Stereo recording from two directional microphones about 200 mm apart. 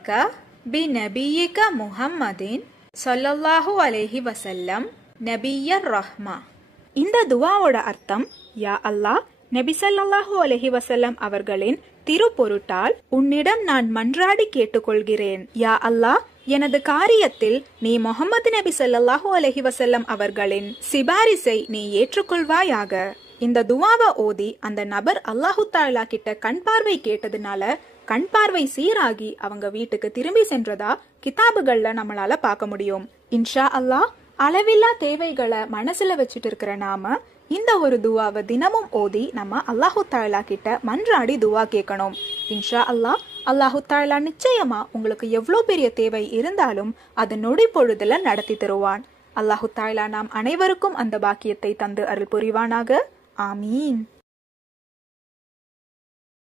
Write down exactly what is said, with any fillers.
ബിനബിയിക മുഹമ്മദിൻ ஸல்லல்லாஹு அலைஹி வஸல்லம் நபியர் ரஹ்மா. இந்த துவாவோட அர்த்தம், யா அல்லாஹ், நபி ஸல்லல்லாஹு அலைஹி வஸல்லம் அவர்களின் திருப்பொருட்டால் உன்னிடம் நான் மன்றாடி கேட்டுக்கொள்கிறேன். யா அல்லாஹ், எனது காரியத்தில் நீ முஹம்மது நபி ஸல்லல்லாஹு அலைஹி வஸல்லம் அவர்களின் சிபாரிசை நீ ஏற்றுக்கொள்வாயாக. இந்த துவாவை ஓதி அந்த நபர் அல்லாஹு தஆலா கிட்ட கண் பார்வை கேட்டதுனால கண் பார்வை சீராகி அவங்க வீட்டுக்கு திரும்பி சென்றதா கிதாபுகள்ல நம்மளால பார்க்க முடியும். இன்ஷா அல்லாஹ், அளவில்லா தேவைகளை மனசுல வச்சுட்டு இருக்கிற நாம இந்த ஒரு துவாவை தினமும் ஓதி நம்ம அல்லாஹு தஆலா கிட்ட மன்றாடி துவா கேட்கணும். இன்ஷா அல்லாஹ், அல்லாஹு தஆலா நிச்சயமா உங்களுக்கு எவ்வளவு பெரிய தேவை இருந்தாலும் அது நொடி பொழுதுல நடத்தி தருவான். அல்லாஹு தஆலா நாம் அனைவருக்கும் அந்த பாக்கியத்தை தந்து அருள் புரிவானாக. ஆமீன்.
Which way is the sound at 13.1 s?
5° left (ahead or behind).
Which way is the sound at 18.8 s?
Centre (ahead or behind).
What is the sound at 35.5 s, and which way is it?
A woman's voice, 10° left (ahead or behind).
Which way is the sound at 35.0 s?
25° left (ahead or behind).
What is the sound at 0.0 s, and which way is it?
A woman's voice, centre (ahead or behind).